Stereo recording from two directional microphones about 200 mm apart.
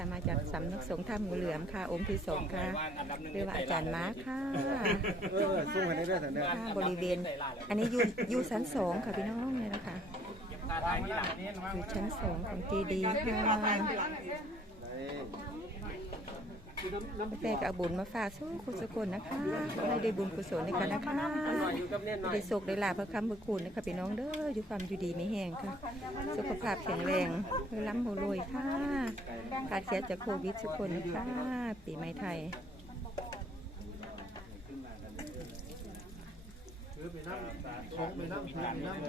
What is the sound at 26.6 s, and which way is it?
Speech, centre (ahead or behind).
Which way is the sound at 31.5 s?
5° right (ahead or behind).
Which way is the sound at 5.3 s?
55° right (ahead or behind).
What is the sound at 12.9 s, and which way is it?
Speech, 30° right (ahead or behind).